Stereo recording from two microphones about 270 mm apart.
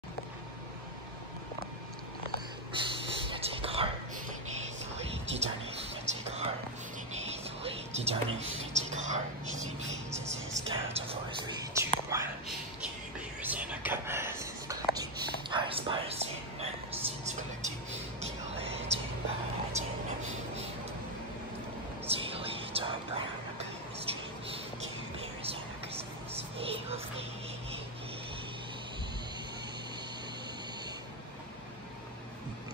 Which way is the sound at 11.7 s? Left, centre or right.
Centre.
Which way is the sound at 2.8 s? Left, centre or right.
Centre.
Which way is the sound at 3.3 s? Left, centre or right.
Right.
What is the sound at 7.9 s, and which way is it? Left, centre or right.
Whispering, right.